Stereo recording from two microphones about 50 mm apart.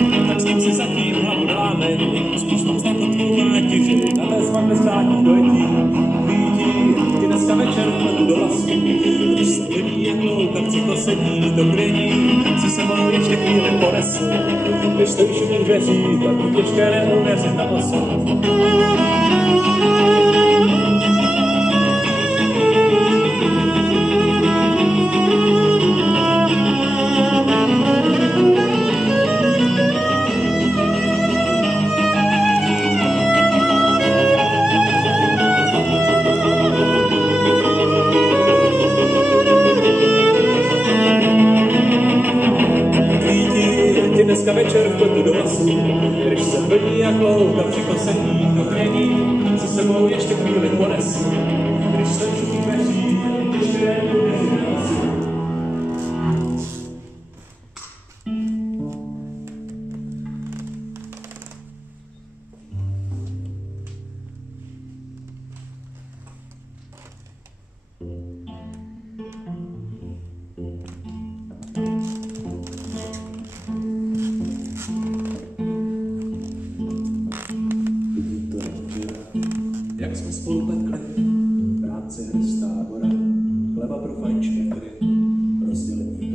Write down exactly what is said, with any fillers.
Tak s tím si zatím hlavu dáme, spíš moc nepotkůme tiži, na té svatbě státní dojetí. Vítí, ti dneska večer pletu do vlasky, když se vidí jak louka v cyklosední do kryní, si se mnou ještě chvíli ponesu. Když stojíš u mých dveří, tak mi těžké neuvěřit na osud. Dneska večer v pletu do vlasů, když se vlní jak louka při kosení do kryní, se sebou ještě chvíli ponesu. Když stojíš u těch dveří, ještě neuvěřit na osud. Jak jsme spolu petkli, práce hry z tábora, chleba pro fajn šmekry, rozdělení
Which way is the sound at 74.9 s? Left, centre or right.
Right.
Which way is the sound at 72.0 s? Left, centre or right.
Right.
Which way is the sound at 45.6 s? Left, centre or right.
Centre.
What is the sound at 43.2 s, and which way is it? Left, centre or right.
Music, right.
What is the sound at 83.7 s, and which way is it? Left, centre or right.
Music, centre.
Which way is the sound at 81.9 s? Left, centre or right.
Centre.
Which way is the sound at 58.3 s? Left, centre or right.
Centre.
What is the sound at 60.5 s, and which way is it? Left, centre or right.
Music, right.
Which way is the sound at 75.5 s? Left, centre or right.
Centre.